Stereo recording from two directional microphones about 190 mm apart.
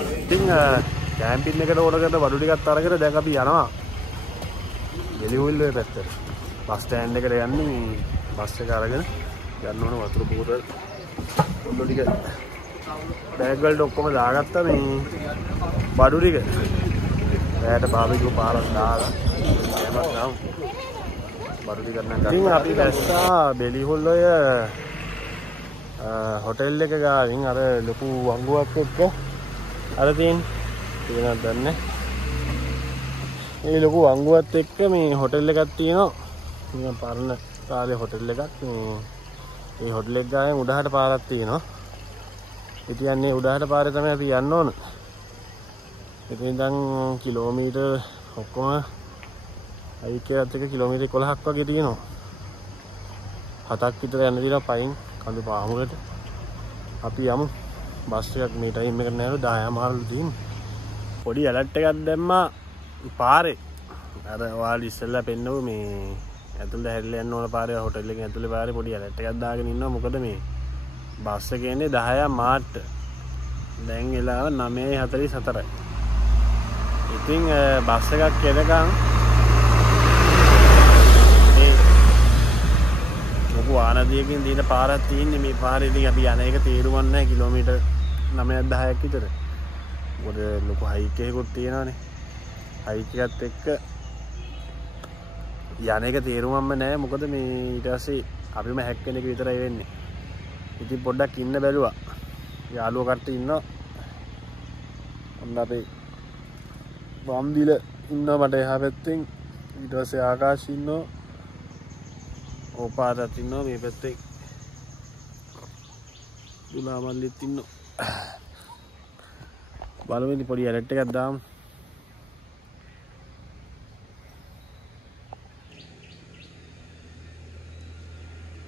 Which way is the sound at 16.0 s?
15° right (ahead or behind).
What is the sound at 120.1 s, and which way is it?
Speech, 10° right (ahead or behind).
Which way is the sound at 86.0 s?
10° right (ahead or behind).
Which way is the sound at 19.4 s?
35° right (ahead or behind).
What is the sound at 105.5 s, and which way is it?
Speech, 15° right (ahead or behind).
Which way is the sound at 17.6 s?
15° right (ahead or behind).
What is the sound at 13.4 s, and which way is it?
Speech, 5° right (ahead or behind).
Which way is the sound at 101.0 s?
15° right (ahead or behind).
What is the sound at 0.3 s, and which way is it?
Speech, 15° right (ahead or behind).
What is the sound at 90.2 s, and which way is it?
Speech, 10° right (ahead or behind).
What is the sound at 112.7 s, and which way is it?
Speech, 10° right (ahead or behind).